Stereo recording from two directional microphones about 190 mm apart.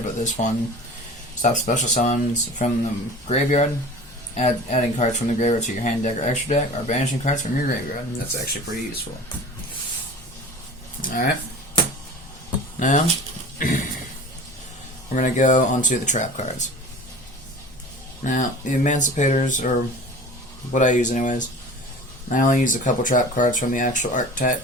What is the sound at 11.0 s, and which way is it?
Speech, 50° left (ahead or behind).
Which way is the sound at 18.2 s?
40° left (ahead or behind).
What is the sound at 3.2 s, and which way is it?
Speech, 40° left (ahead or behind).